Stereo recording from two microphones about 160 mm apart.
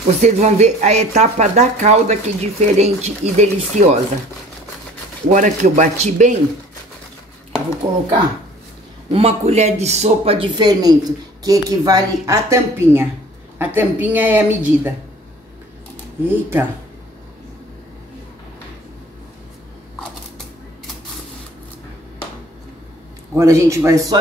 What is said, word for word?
Vocês vão ver a etapa da calda, que diferente e deliciosa. Agora que eu bati bem, eu vou colocar uma colher de sopa de fermento, que equivale à tampinha. A tampinha é a medida. Eita! Agora a gente vai só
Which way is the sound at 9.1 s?
40° right (ahead or behind).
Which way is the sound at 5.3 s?
50° right (ahead or behind).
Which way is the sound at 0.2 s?
45° right (ahead or behind).